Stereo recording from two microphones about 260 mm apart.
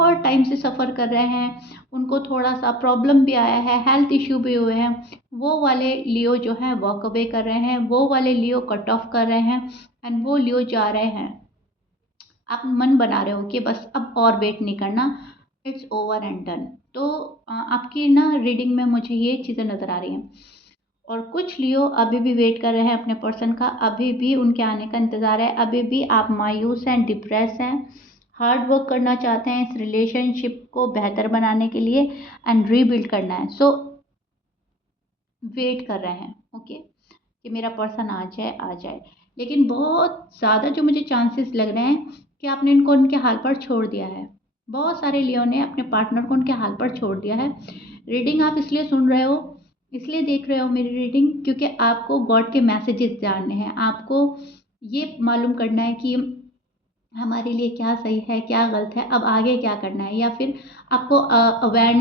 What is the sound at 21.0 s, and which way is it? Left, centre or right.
A woman's voice, left.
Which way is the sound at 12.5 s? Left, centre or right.
Left.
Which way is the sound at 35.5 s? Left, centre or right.
Left.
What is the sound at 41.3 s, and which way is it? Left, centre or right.
A woman's voice, left.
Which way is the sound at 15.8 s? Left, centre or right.
Left.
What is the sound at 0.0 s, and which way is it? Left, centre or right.
A woman's voice, left.